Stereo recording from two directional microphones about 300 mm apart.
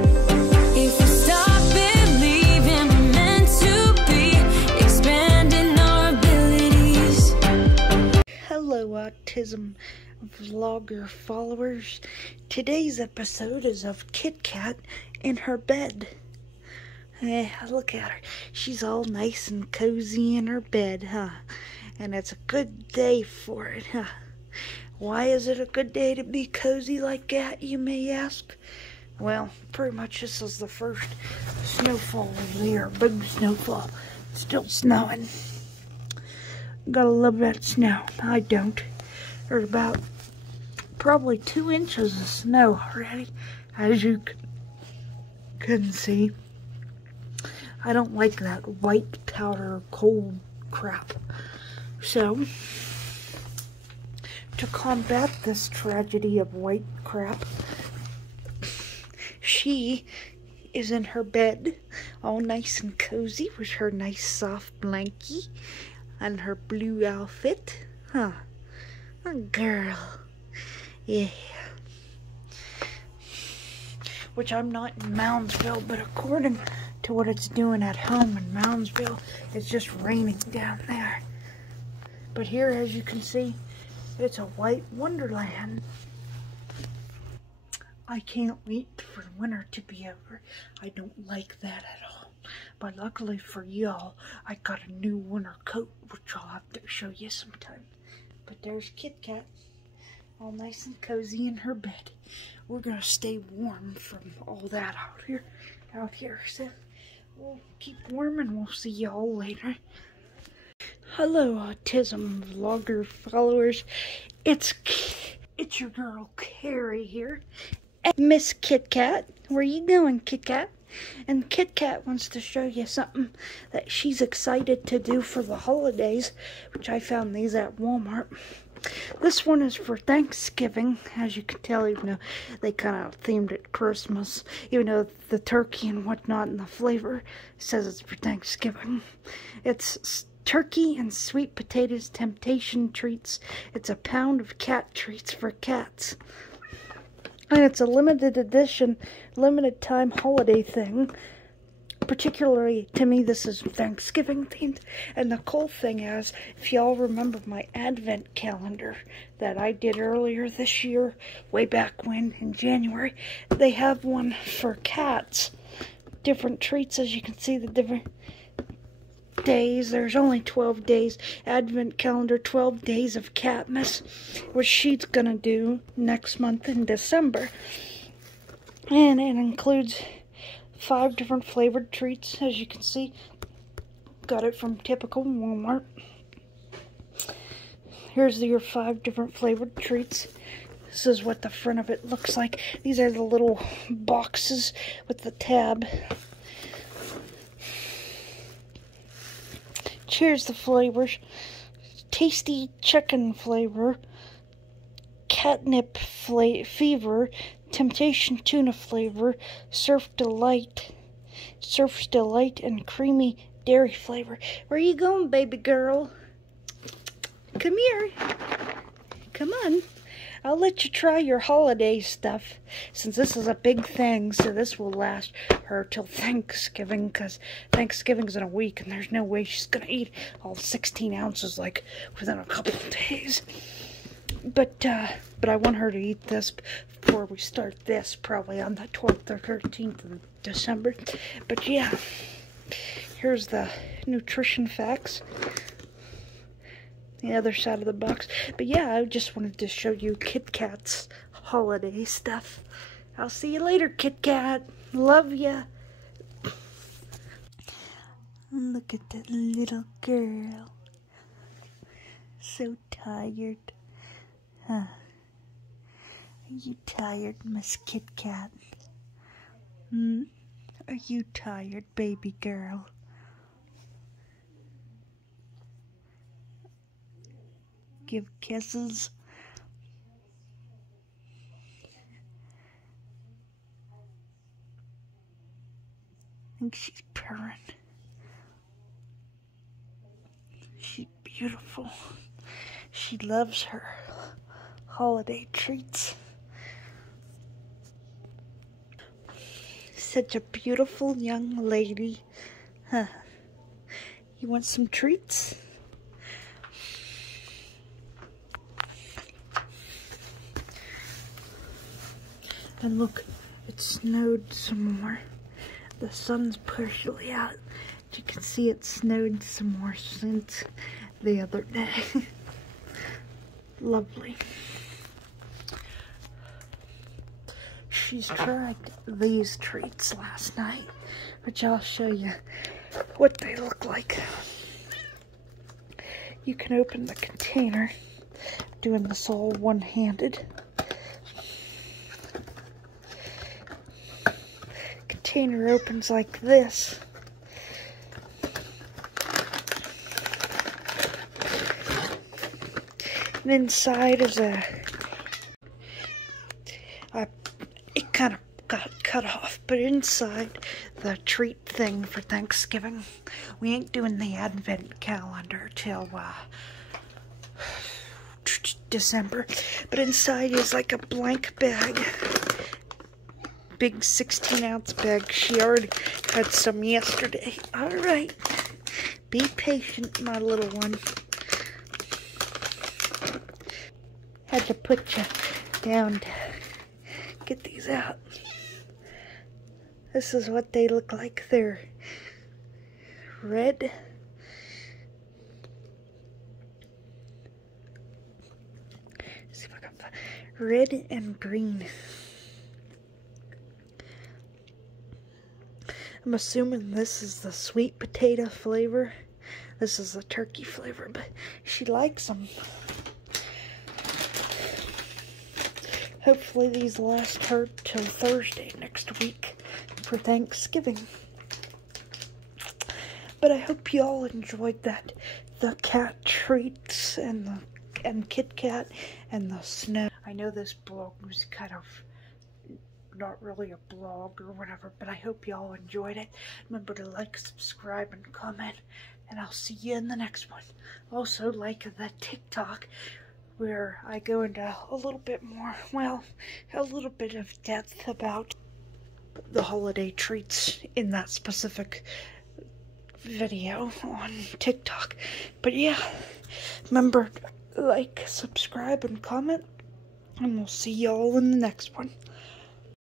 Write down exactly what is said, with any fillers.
Autism vlogger followers. Today's episode is of Kit Kat in her bed. Hey, look at her. She's all nice and cozy in her bed, huh? And it's a good day for it, huh? Why is it a good day to be cozy like that, you may ask? Well, pretty much this is the first snowfall of the year. Big snowfall. Still snowing. Gotta love that snow. I don't. There's about probably two inches of snow already, as you can see. I don't like that white powder cold crap. So, to combat this tragedy of white crap, she is in her bed, all nice and cozy with her nice soft blankie and her blue outfit. Huh. Oh, girl. Yeah. Which I'm not in Moundsville, but according to what it's doing at home in Moundsville, it's just raining down there. But here, as you can see, it's a white wonderland. I can't wait for winter to be over. I don't like that at all. But luckily for y'all, I got a new winter coat, which I'll have to show you sometime. But there's Kit Kat, all nice and cozy in her bed. We're gonna stay warm from all that out here, out here. So we'll keep warm and we'll see y'all later. Hello, Autism vlogger followers. It's it's your girl Carrie here, and Miss Kit Kat. Where you going, Kit Kat? And Kit Kat wants to show you something that she's excited to do for the holidays, which I found these at Walmart. This one is for Thanksgiving. As you can tell, even though they kind of themed it Christmas, even though the turkey and whatnot and the flavor says it's for Thanksgiving. It's turkey and sweet potatoes temptation treats. It's a pound of cat treats for cats. And it's a limited edition, limited time holiday thing. Particularly, to me, this is Thanksgiving themed. And the cool thing is, if y'all remember my advent calendar that I did earlier this year, way back when, in January, they have one for cats. Different treats, as you can see, the different days. There's only twelve days. Advent calendar, twelve days of Catmas, which she's gonna do next month in December. And it includes five different flavored treats, as you can see. Got it from typical Walmart. Here's your five different flavored treats. This is what the front of it looks like. These are the little boxes with the tab. Here's the flavors. Tasty chicken flavor, catnip fla fever, temptation tuna flavor, surf delight, surf's delight, and creamy dairy flavor. Where are you going, baby girl? Come here. Come on. I'll let you try your holiday stuff, since this is a big thing, so this will last her till Thanksgiving, because Thanksgiving's in a week, and there's no way she's going to eat all sixteen ounces, like, within a couple of days. But, uh, but I want her to eat this before we start this, probably on the twelfth or thirteenth of December. But, yeah, here's the nutrition facts. the other side of the box. But yeah, I just wanted to show you Kit Kat's holiday stuff. I'll see you later, Kit Kat. Love ya. Look at that little girl. So tired. Huh? Are you tired, Miss Kit Kat? Hmm? Are you tired, baby girl? Give kisses. I think she's purring. She's beautiful. She loves her holiday treats. Such a beautiful young lady. Huh? You want some treats? And look, it snowed some more. The sun's partially out. You can see it snowed some more since the other day. Lovely. She's tried these treats last night, which I'll show you what they look like. You can open the container, doing this all one-handed. Container opens like this. And inside is a, a it kind of got cut off, but inside the treat thing for Thanksgiving. We ain't doing the Advent calendar till uh, December, but inside is like a blank bag. Big sixteen ounce bag. She already had some yesterday. Alright. Be patient, my little one. Had to put you down to get these out. This is what they look like. They're red. Let's see if I can find red and green. I'm assuming this is the sweet potato flavor. This is the turkey flavor, but she likes them. Hopefully these last her till Thursday next week for Thanksgiving. But I hope you all enjoyed that. The cat treats and the and Kit Kat and the snow. I know this blog was kind of not really a blog or whatever, but I hope y'all enjoyed it. Remember to like, subscribe, and comment, and I'll see you in the next one. Also, like the TikTok, where I go into a little bit more, well, a little bit of depth about the holiday treats in that specific video on TikTok. But yeah, remember, like, subscribe, and comment, and we'll see y'all in the next one.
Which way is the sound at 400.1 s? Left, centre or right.
Centre.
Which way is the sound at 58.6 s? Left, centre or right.
Centre.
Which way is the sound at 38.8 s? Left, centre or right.
Centre.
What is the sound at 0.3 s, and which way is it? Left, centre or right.
Music, centre.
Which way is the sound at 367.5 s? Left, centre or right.
Centre.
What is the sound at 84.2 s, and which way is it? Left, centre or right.
Speech, centre.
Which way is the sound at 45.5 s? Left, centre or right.
Left.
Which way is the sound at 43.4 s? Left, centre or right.
Left.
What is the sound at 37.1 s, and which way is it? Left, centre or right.
Speech, centre.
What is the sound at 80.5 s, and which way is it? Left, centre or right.
Speech, left.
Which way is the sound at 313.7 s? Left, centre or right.
Centre.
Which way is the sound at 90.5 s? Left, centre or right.
Centre.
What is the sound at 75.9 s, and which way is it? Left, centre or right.
Speech, right.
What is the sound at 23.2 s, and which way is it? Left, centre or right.
Speech, centre.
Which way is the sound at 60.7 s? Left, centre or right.
Centre.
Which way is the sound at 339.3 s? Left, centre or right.
Centre.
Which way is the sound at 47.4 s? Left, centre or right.
Left.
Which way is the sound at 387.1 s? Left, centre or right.
Centre.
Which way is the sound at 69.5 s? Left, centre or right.
Centre.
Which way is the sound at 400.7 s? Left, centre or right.
Centre.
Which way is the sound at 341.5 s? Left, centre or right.
Right.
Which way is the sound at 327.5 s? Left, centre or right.
Centre.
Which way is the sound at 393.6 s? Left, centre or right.
Centre.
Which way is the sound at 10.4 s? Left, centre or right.
Centre.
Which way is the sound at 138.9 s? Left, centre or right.
Centre.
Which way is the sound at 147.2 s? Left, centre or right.
Centre.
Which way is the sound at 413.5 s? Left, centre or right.
Centre.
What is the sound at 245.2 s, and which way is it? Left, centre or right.
Speech, centre.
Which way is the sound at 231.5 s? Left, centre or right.
Centre.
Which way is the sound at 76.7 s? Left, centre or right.
Centre.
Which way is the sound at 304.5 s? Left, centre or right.
Left.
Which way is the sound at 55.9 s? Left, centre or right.
Centre.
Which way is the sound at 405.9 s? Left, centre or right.
Centre.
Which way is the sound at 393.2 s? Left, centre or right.
Centre.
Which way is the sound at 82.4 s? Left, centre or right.
Centre.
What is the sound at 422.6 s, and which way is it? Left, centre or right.
Speech, centre.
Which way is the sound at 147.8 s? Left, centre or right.
Centre.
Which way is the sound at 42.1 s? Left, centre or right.
Left.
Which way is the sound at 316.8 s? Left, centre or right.
Centre.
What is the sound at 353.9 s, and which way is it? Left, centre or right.
Speech, centre.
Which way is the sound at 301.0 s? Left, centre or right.
Centre.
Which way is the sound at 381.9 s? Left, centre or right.
Centre.